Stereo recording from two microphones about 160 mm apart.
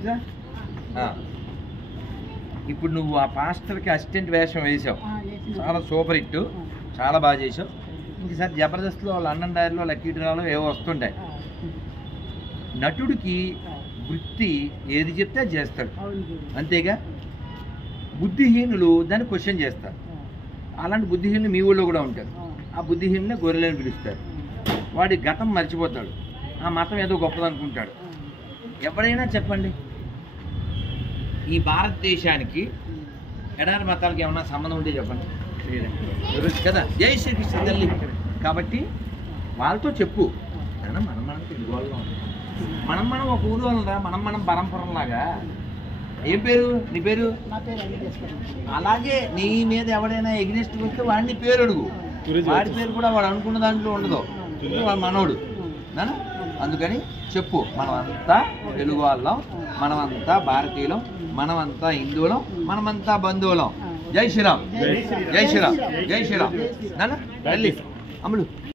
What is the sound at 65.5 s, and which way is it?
A man's voice, centre (ahead or behind).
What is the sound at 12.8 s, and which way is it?
A man's voice, 15° left (ahead or behind).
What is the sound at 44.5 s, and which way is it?
A man's voice, 10° left (ahead or behind).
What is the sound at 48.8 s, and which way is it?
A man's voice, 10° left (ahead or behind).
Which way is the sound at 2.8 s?
5° left (ahead or behind).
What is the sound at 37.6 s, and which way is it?
A man's voice, 50° right (ahead or behind).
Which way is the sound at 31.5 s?
65° left (ahead or behind).